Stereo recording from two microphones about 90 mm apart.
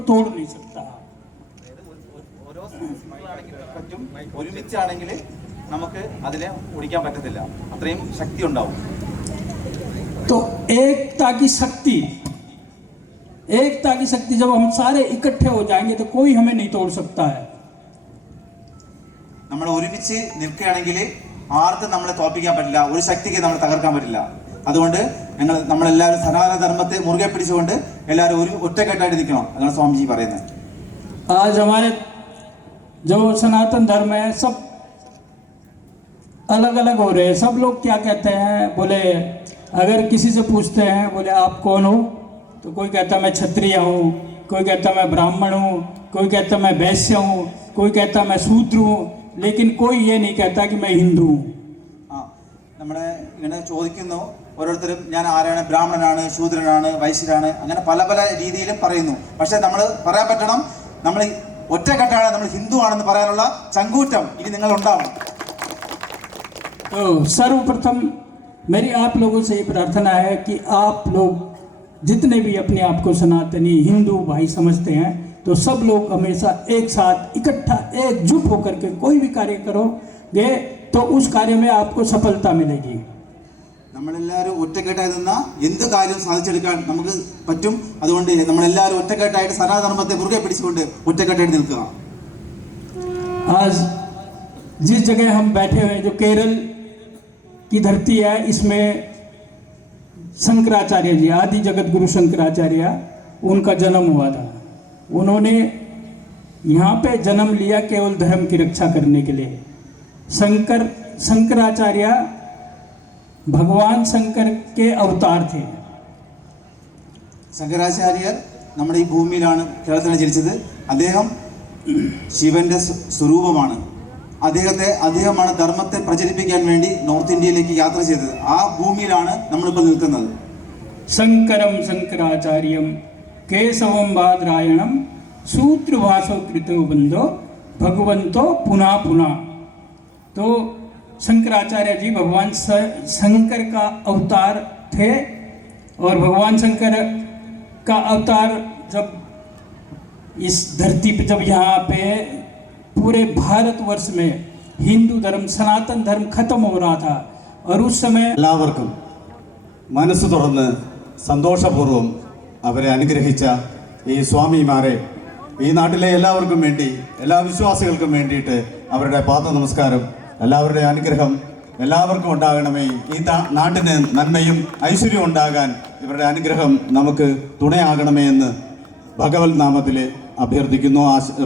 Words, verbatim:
तोड़ नहीं सकता ഒരുമിച്ചാണെങ്കിൽ നമുക്ക് അതിനെ ഓടിക്കാൻ പറ്റത്തില്ല അത്രയും ശക്തി ഉണ്ടാവും तो एकता की शक्ति एकता की शक्ति जब हम सारे इकट्ठे हो जाएंगे तो कोई हमें नहीं तोड़ सकता है നമ്മൾ ഒരുമിച്ച് നിൽക്കുകയാണെങ്കിൽ ആർക്കും നമ്മളെ തോൽപ്പിക്കാൻ പറ്റില്ല ഒരു ശക്തിക്ക് നമ്മളെ തകർക്കാൻ പറ്റില്ല അതുകൊണ്ട് ഞങ്ങൾ നമ്മളെല്ലാവരും സനാതന ധർമ്മത്തെ മുറുകെ പിടിച്ചുകൊണ്ട് എല്ലാവരും ഒരു ഒറ്റക്കെട്ടായിട്ട് നിൽക്കണം അതാണ് സ്വാമിജി പറയുന്നത് आज हमारे जो सनातन धर्म है सब अलग अलग हो रहे हैं सब लोग क्या कहते हैं बोले अगर किसी से पूछते हैं बोले आप कौन हो तो कोई कहता मैं क्षत्रिय हूँ कोई कहता मैं ब्राह्मण हूँ कोई कहता मैं वैश्य हूँ कोई कहता मैं शूद्र हूँ लेकिन कोई ये नहीं कहता कि मैं हिंदू हूँ हाँ നമ്മുടെ ഇങ്ങനെ ചോദിക്കുന്നു ഓരോരുത്തരും ഞാൻ ആരാണ് ബ്രാഹ്മണനാണ് ശൂദ്രനാണ് വൈശ്യനാണ് അങ്ങനെ പല പല രീതിയിലും പറയുന്നു പക്ഷേ നമ്മൾ പറയാൻ പറ്റണം നമ്മൾ ഒറ്റക്കെട്ടാണ് നമ്മൾ ഹിന്ദു ആണെന്ന് പറയാനുള്ള ചങ്കൂറ്റം ഇനി നിങ്ങൾ ഉണ്ടാവണം तो सर्वप्रथम मेरी आप लोगों से ये प्रार्थना है कि आप लोग जितने भी अपने आप को सनातनी हिंदू भाई समझते हैं तो सब लोग हमेशा एक साथ इकट्ठा एकजुट होकर के कोई भी कार्य करोगे तो उस कार्य में आपको सफलता मिलेगी നമ്മളെല്ലാവരും ഒറ്റക്കെട്ടായി നിന്ന എന്ത് കാര്യം സാധിച്ചെടുക്കാൻ നമുക്ക് പറ്റും അതുകൊണ്ട് നമ്മളെല്ലാവരും ഒറ്റക്കെട്ടായിട്ട് സനാതന ധർമ്മത്തെ മുറുകെ പിടിച്ചുകൊണ്ട് ഒറ്റക്കെട്ടായിട്ട് നിൽക്കുക आज जिस जगह हम बैठे हुए हैं जो केरल की धरती है इसमें शंकराचार्य जी आदि जगत गुरु शंकराचार्य उनका जन्म हुआ था उन्होंने यहाँ पे जन्म लिया केवल धर्म की रक्षा करने के लिए शंकर शंकराचार्य भगवान शंकर के अवतार थे ശങ്കരാചാര്യർ നമ്മുടെ ഈ ഭൂമിയിലാണ് കേരളത്തിൽ ജനിച്ചത് അദ്ദേഹം ശിവന്റെ സ്വരൂപമാണ് അദ്ദേഹത്തെ അദ്ദേഹമാണ് ധർമ്മത്തെ പ്രചരിപ്പിക്കാൻ വേണ്ടി നോർത്ത് ഇന്ത്യയിലേക്ക് യാത്ര ചെയ്തത് ആ ഭൂമിയിലാണ് നമ്മൾ ഇപ്പോൾ നിൽക്കുന്നത് ശങ്കരം ശങ്കരാചാര്യം കേശവം ബാദ്രായണം സൂത്രഭാസോ കൃതോ ബന്ധോ ഭഗവന്തോ പുനഃ പുനഃ तो शंकराचार्य जी भगवान शंकर का अवतार थे और भगवान शंकर का अवतार जब इस धरती पे जब यहाँ पे पूरे भारतवर्ष में हिंदू धर्म सनातन धर्म खत्म हो रहा था और उस समय എല്ലാവർക്കും മനസ്സ് തുറന്ന് സന്തോഷപൂർവ്വം അവരെ അനുഗ്രഹിച്ച ഈ സ്വാമിമാരെ ഈ നാട്ടിലെ എല്ലാവർക്കും വേണ്ടി എല്ലാ വിശ്വാസികൾക്കും വേണ്ടിയിട്ട് അവരുടെ പാദ നമസ്കാരം എല്ലാവരുടെയും അനുഗ്രഹം എല്ലാവർക്കും ഉണ്ടാകണമേ ഈ നാട്ടിന് നന്മയും ഐശ്വര്യവും ഉണ്ടാകാൻ ഇവരുടെ അനുഗ്രഹം നമുക്ക് തുണയാകണമേ എന്ന് ഭഗവത് നാമത്തിൽ അഭ്യർത്ഥിക്കുന്നു.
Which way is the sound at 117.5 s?
25° left (ahead or behind).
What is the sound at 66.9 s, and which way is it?
A man's voice, 30° left (ahead or behind).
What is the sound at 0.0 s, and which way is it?
A woman's voice, 25° left (ahead or behind).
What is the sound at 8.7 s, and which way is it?
Vehicle, 30° left (ahead or behind).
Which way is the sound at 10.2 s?
25° left (ahead or behind).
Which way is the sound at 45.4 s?
30° left (ahead or behind).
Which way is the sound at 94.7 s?
30° left (ahead or behind).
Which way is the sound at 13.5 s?
30° left (ahead or behind).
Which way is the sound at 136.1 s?
30° left (ahead or behind).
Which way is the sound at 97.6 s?
30° left (ahead or behind).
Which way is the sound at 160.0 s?
30° left (ahead or behind).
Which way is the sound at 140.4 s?
30° left (ahead or behind).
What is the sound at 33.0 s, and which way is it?
A man's voice, 25° left (ahead or behind).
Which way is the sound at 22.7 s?
30° left (ahead or behind).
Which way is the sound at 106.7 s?
30° left (ahead or behind).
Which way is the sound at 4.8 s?
25° left (ahead or behind).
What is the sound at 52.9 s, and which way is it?
A man's voice, 30° left (ahead or behind).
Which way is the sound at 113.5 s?
30° left (ahead or behind).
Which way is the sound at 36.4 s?
30° left (ahead or behind).